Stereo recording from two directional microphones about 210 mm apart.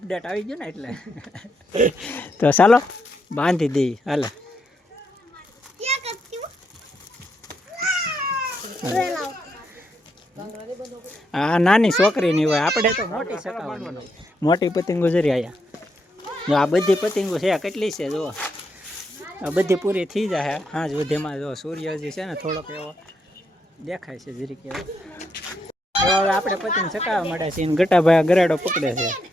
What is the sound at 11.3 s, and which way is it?
Speech, 5° left (ahead or behind).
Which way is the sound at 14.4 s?
10° left (ahead or behind).